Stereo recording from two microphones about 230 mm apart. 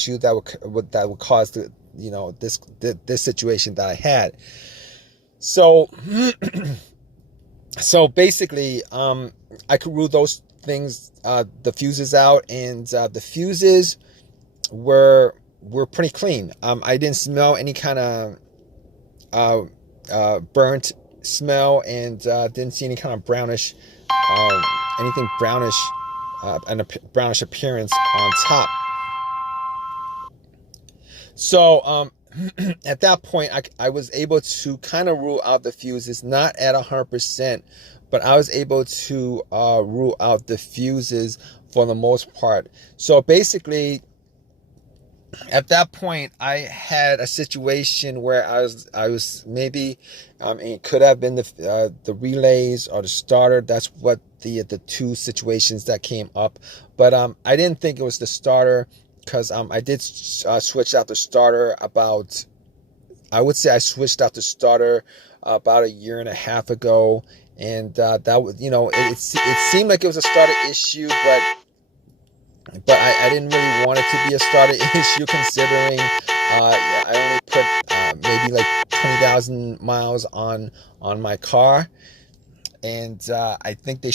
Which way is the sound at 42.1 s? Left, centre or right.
Right.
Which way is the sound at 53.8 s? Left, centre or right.
Right.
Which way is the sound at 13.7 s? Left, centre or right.
Right.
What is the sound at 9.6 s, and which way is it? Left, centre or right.
Speech, right.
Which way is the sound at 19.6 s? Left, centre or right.
Right.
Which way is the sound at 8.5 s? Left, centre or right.
Right.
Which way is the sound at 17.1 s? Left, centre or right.
Right.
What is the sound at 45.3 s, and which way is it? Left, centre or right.
A man's voice, right.